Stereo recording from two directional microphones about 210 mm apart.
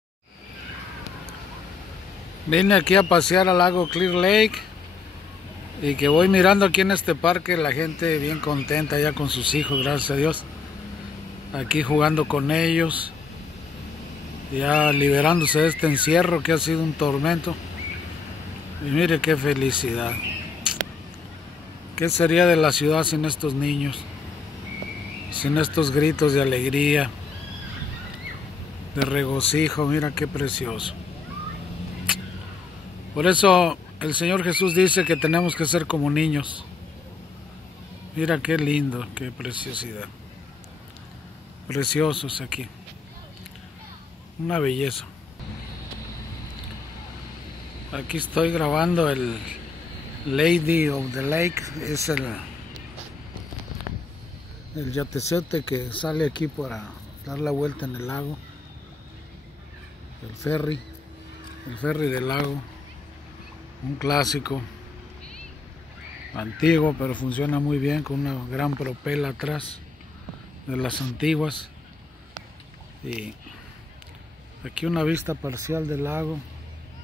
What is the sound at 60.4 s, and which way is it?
Speech, 15° left (ahead or behind).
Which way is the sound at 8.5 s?
20° left (ahead or behind).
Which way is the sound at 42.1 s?
25° left (ahead or behind).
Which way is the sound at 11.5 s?
5° right (ahead or behind).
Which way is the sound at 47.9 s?
Centre (ahead or behind).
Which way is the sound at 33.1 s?
5° right (ahead or behind).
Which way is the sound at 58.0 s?
10° left (ahead or behind).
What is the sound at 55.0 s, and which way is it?
Speech, 15° left (ahead or behind).